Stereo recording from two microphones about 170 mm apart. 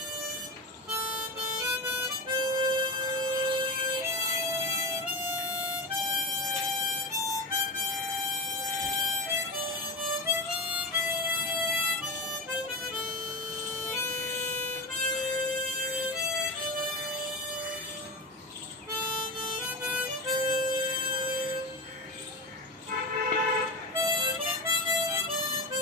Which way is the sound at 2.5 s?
25° right (ahead or behind).